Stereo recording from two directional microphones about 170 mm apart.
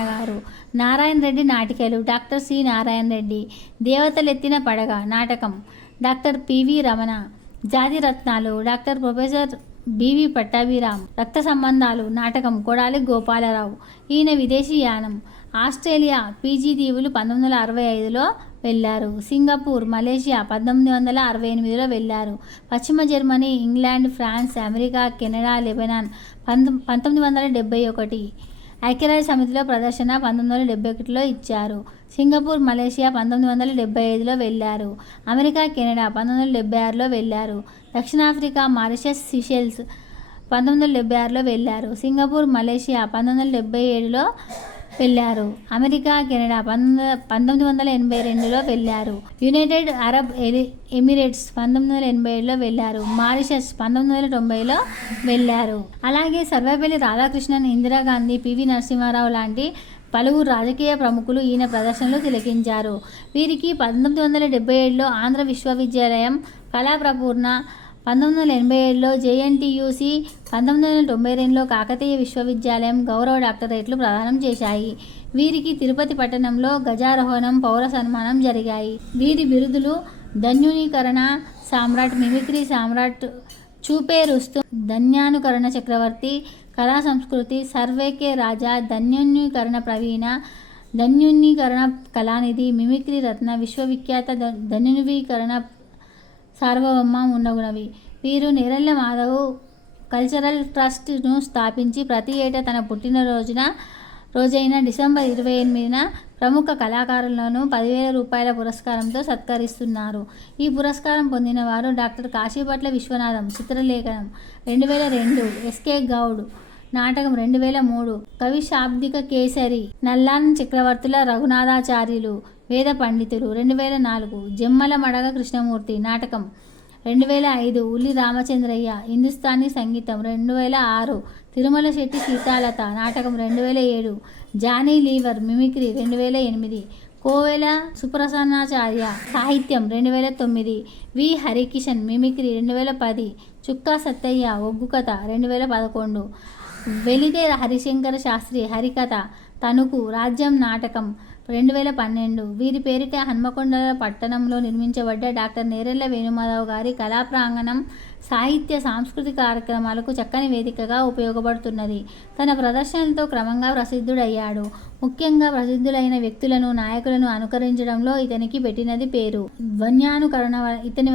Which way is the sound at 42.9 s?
35° left (ahead or behind).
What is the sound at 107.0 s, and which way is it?
A woman's voice, 35° left (ahead or behind).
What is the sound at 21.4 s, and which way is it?
A woman's voice, 35° left (ahead or behind).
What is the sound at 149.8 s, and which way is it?
A woman's voice, 30° left (ahead or behind).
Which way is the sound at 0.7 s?
35° left (ahead or behind).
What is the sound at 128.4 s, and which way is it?
A woman's voice, 30° left (ahead or behind).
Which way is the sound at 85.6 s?
35° left (ahead or behind).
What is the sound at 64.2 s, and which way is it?
A woman's voice, 35° left (ahead or behind).